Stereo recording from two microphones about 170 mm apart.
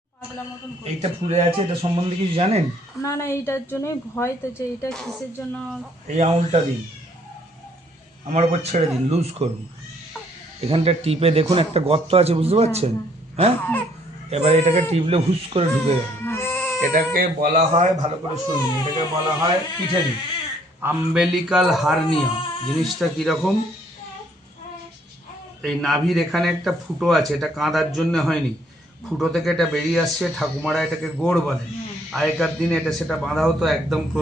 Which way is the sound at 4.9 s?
5° left (ahead or behind).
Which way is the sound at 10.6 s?
35° right (ahead or behind).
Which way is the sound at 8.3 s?
40° right (ahead or behind).